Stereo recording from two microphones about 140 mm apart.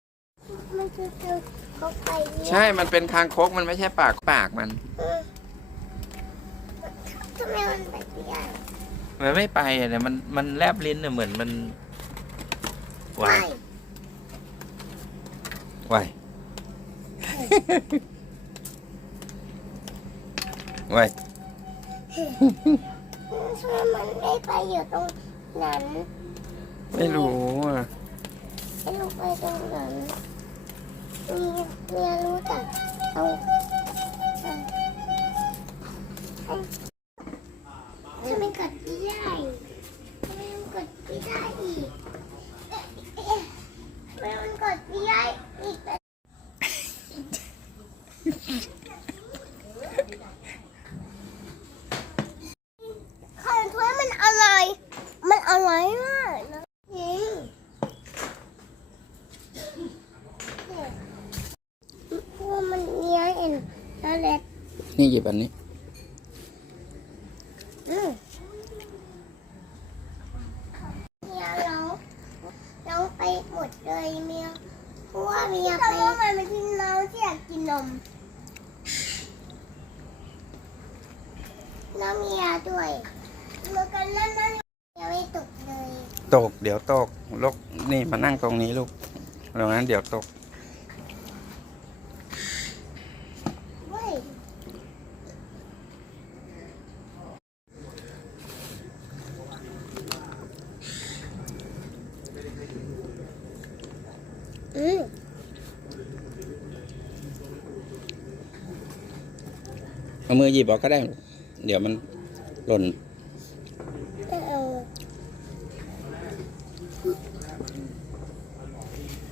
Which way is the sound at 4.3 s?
30° right (ahead or behind).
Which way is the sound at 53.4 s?
20° left (ahead or behind).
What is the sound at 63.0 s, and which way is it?
Babbling, 65° right (ahead or behind).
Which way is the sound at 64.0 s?
90° right.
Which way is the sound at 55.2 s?
10° right (ahead or behind).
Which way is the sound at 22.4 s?
25° right (ahead or behind).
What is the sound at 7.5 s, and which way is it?
A child's voice, 65° right (ahead or behind).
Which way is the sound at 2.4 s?
10° right (ahead or behind).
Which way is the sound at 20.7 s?
25° right (ahead or behind).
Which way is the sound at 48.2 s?
10° right (ahead or behind).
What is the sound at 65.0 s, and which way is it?
Speech, 35° right (ahead or behind).